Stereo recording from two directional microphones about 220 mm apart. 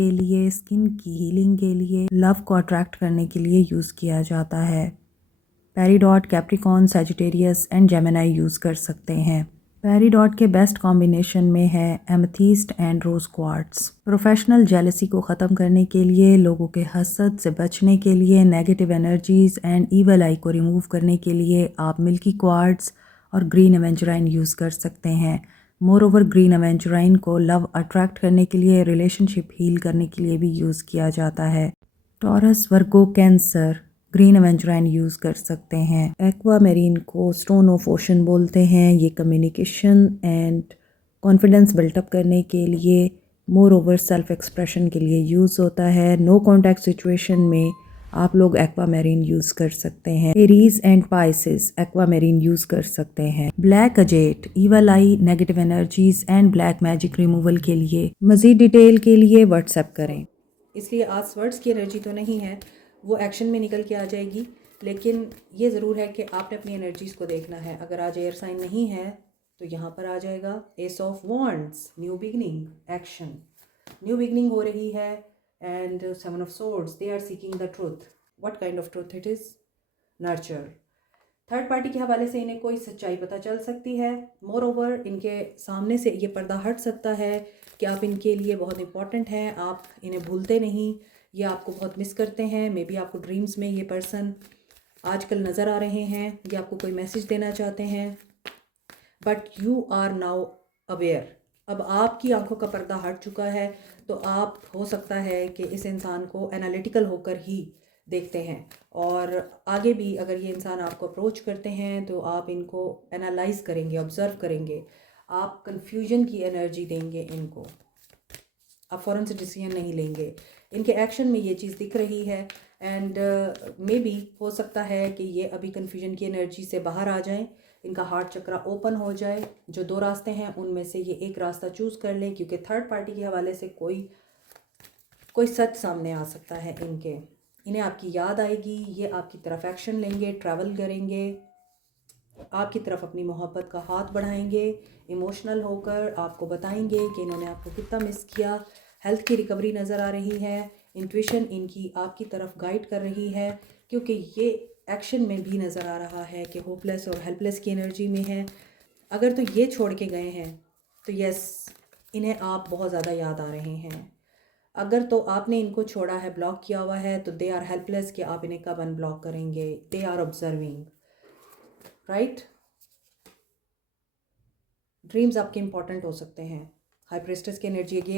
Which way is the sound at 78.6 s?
45° right (ahead or behind).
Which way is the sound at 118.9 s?
45° right (ahead or behind).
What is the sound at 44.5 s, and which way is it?
Speech, 10° left (ahead or behind).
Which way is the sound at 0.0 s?
10° left (ahead or behind).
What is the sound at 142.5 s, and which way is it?
Speech, 50° right (ahead or behind).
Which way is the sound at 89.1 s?
50° right (ahead or behind).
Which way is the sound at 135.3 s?
50° right (ahead or behind).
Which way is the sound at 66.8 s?
50° right (ahead or behind).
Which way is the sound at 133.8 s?
45° right (ahead or behind).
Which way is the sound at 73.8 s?
45° right (ahead or behind).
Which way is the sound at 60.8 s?
45° right (ahead or behind).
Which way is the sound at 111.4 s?
50° right (ahead or behind).